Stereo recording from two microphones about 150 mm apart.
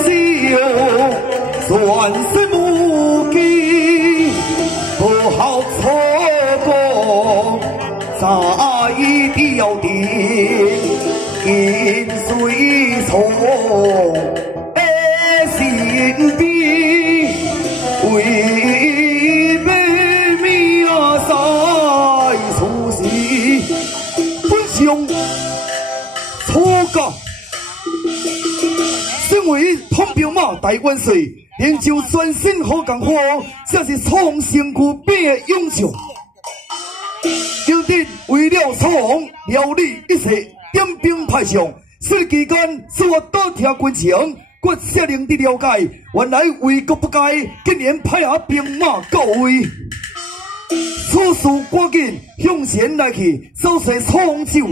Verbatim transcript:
算是无计，不好错过在条定，因随从的身边，为百命在出世，本上错觉。 身为统兵马大元帅，仍旧全身好功夫，这是创新具备的英雄。今日为了楚王料理一切，点兵派上，此期间使我多听军情，我才能得了解，原来为国不该，竟然派下兵马到位。此事赶紧向前来去，搜寻楚王酒。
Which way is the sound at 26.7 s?
55° right (ahead or behind).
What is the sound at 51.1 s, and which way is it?
Speech, 65° right (ahead or behind).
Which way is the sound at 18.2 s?
60° right (ahead or behind).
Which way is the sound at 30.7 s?
65° right (ahead or behind).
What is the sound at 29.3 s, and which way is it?
Music, 60° right (ahead or behind).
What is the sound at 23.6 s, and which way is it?
Music, centre (ahead or behind).